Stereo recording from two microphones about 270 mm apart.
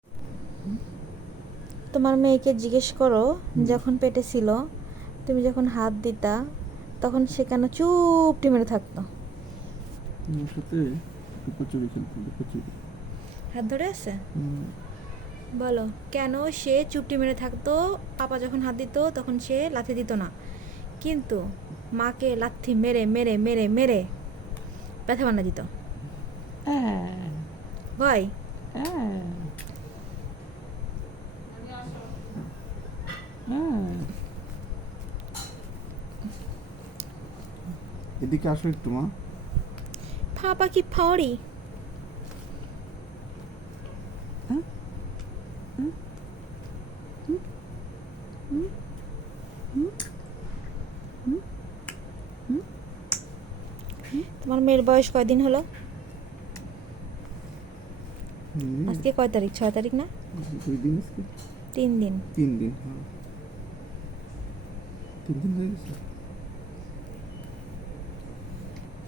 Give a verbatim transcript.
তোমার মেয়েকে জিজ্ঞেস করো যখন পেটে ছিল তুমি যখন হাত দিতা তখন সে কেন চুপটি মেরে থাকতো? হাত ধরে আছে বলো কেন সে চুপটি মেরে থাকতো? পাপা যখন হাত দিত তখন সে লাথি দিত না, কিন্তু মাকে লাথি মেরে মেরে মেরে মেরে ব্যথা বানা দিত। ভাই এদিকে আসো একটু মা। পাপা কি ফাউরি? তোমার মেয়ের বয়স কয়দিন হলো? আজকে কয় তারিখ? ছয় তারিখ না? দুই দিন আজকে। তিন দিন। তিন দিন হ্যাঁ তিন দিন হয়ে গেছে।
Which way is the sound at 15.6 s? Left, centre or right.
Right.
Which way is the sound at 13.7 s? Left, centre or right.
Right.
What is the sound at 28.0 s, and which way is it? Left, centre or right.
Speech, right.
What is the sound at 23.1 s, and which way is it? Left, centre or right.
Speech, right.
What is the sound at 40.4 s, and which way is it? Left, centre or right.
Speech, right.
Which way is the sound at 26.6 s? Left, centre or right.
Centre.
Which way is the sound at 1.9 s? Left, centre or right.
Centre.